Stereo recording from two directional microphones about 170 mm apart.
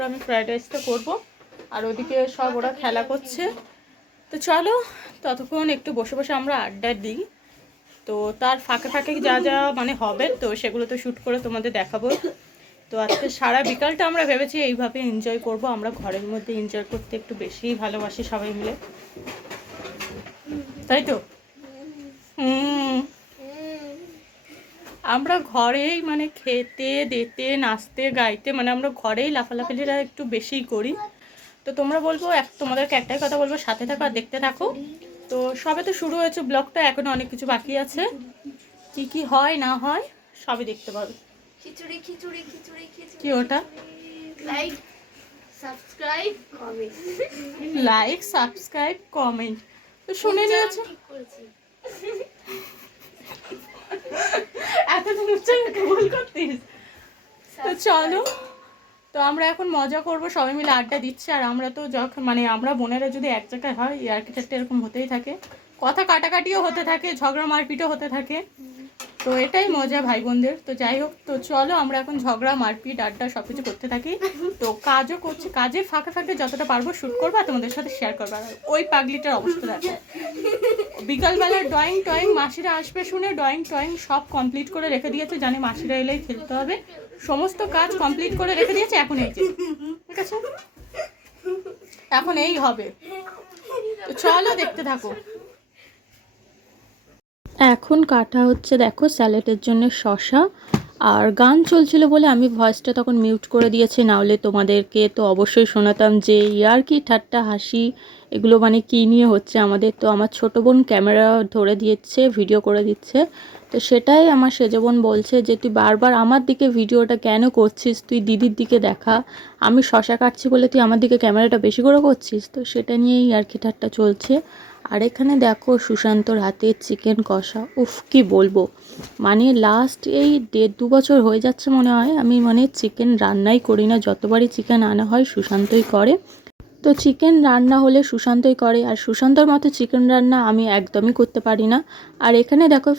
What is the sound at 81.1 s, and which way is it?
A woman's voice, 20° left (ahead or behind).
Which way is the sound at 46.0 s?
Centre (ahead or behind).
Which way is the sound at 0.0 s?
Centre (ahead or behind).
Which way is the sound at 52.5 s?
20° left (ahead or behind).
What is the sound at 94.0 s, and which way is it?
A woman's voice, 20° left (ahead or behind).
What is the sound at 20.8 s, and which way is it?
A woman's voice, 15° left (ahead or behind).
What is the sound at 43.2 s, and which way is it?
A woman's voice, 20° left (ahead or behind).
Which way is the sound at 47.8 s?
20° left (ahead or behind).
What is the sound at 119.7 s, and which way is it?
Speech, 20° right (ahead or behind).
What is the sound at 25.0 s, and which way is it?
A woman's voice, 10° left (ahead or behind).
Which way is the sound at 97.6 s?
35° right (ahead or behind).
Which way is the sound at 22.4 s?
15° left (ahead or behind).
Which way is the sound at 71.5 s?
20° left (ahead or behind).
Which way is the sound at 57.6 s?
20° left (ahead or behind).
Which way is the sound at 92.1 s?
20° left (ahead or behind).